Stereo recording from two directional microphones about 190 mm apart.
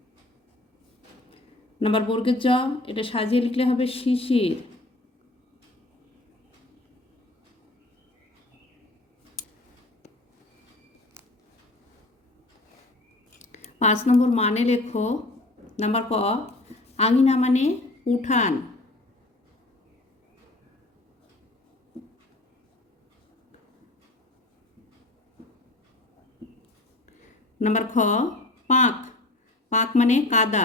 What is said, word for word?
Number বর্গের জ, এটা সাজিয়ে লিখলে হবে শিশির। পাঁচ নম্বর মানে লেখো। নাম্বার ক, আঙিনা মানে উঠান। নাম্বার খ, পাঁক, পাঁক মানে কাদা।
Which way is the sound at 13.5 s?
35° left (ahead or behind).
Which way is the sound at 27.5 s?
40° left (ahead or behind).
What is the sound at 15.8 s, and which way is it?
A woman's voice, 35° left (ahead or behind).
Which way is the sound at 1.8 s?
30° left (ahead or behind).